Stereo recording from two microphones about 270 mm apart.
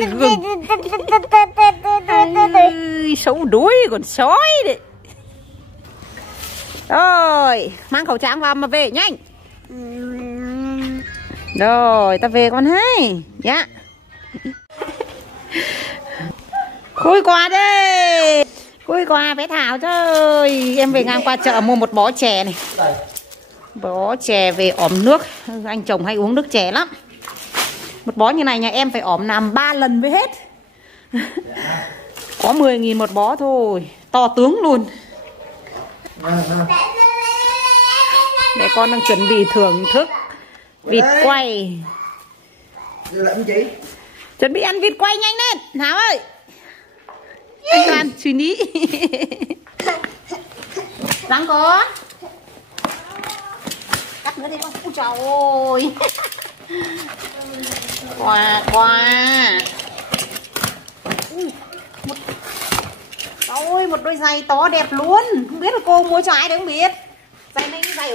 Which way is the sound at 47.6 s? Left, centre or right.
Centre.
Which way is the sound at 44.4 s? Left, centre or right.
Centre.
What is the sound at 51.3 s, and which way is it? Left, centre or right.
Speech, centre.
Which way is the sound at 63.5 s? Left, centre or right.
Centre.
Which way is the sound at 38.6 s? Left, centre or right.
Centre.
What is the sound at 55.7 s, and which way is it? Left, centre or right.
Speech, centre.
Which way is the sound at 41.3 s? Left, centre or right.
Centre.